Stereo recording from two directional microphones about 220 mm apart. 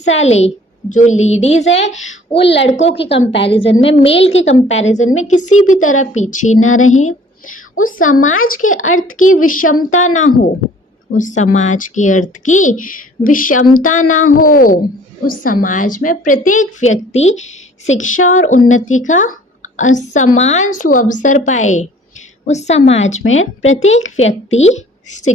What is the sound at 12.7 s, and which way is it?
A woman's voice, 40° left (ahead or behind).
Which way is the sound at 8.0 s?
70° left (ahead or behind).